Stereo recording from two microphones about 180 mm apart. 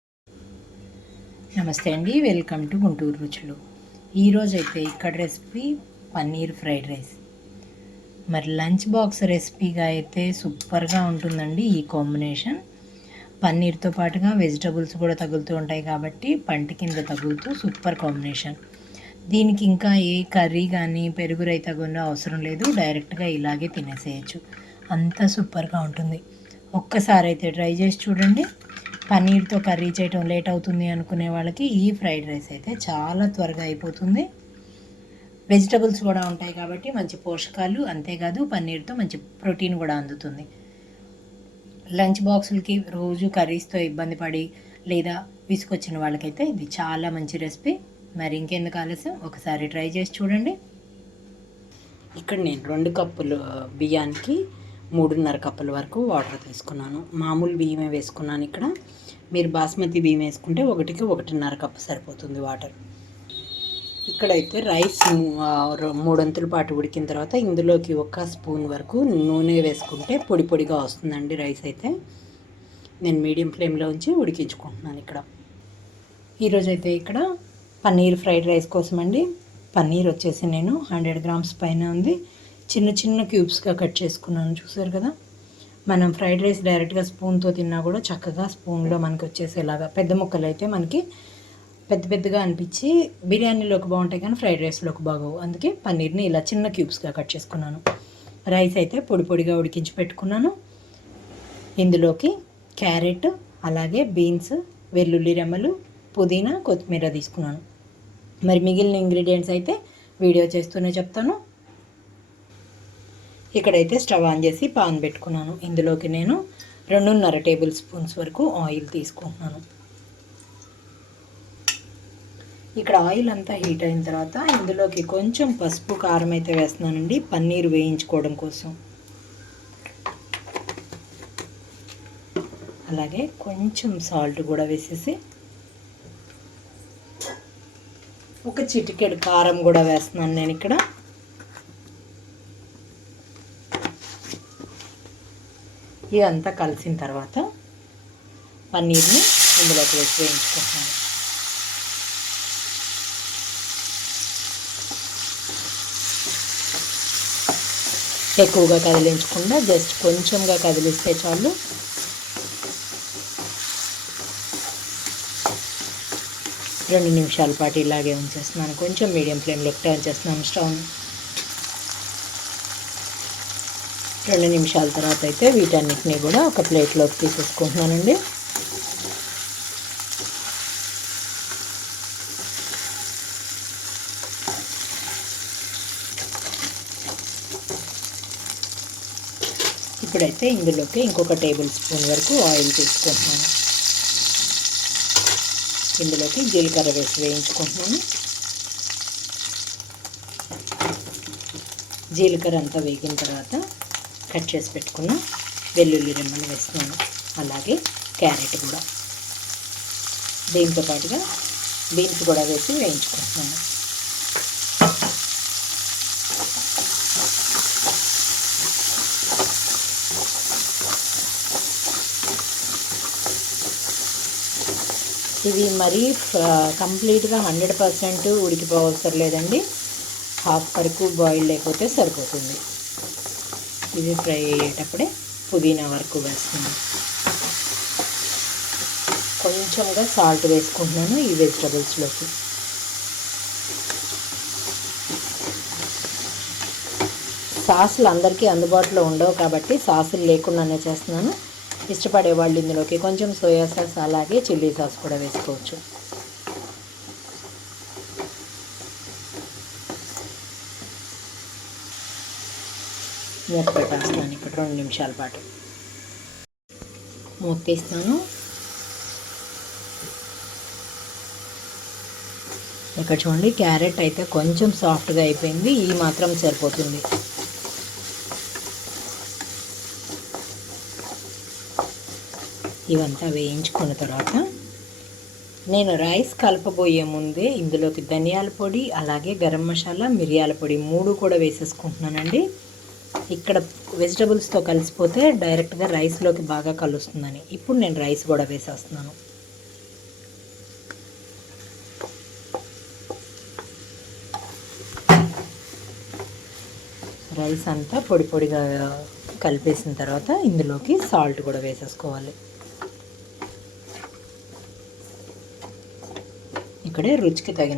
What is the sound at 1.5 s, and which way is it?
Speech, 5° left (ahead or behind).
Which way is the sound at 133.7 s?
35° left (ahead or behind).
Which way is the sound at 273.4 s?
25° left (ahead or behind).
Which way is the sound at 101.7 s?
30° left (ahead or behind).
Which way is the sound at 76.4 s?
25° left (ahead or behind).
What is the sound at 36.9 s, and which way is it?
Speech, centre (ahead or behind).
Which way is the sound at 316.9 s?
35° left (ahead or behind).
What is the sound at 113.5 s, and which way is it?
Speech, 45° left (ahead or behind).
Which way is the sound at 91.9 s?
25° left (ahead or behind).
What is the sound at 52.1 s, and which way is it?
Speech, 35° left (ahead or behind).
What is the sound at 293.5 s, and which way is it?
Speech, 35° left (ahead or behind).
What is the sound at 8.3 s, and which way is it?
Speech, 5° left (ahead or behind).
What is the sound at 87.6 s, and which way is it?
Speech, 35° left (ahead or behind).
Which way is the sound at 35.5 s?
Centre (ahead or behind).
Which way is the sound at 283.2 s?
35° left (ahead or behind).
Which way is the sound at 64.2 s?
20° left (ahead or behind).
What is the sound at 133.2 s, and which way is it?
Speech, 45° left (ahead or behind).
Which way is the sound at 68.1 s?
25° left (ahead or behind).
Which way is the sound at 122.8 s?
50° left (ahead or behind).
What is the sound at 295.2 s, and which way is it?
Speech, 25° left (ahead or behind).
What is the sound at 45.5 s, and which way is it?
A woman's voice, centre (ahead or behind).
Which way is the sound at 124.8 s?
45° left (ahead or behind).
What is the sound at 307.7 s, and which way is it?
Speech, 30° left (ahead or behind).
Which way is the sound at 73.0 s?
30° left (ahead or behind).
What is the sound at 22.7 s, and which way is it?
Speech, 5° left (ahead or behind).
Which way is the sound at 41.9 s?
Centre (ahead or behind).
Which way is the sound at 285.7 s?
35° left (ahead or behind).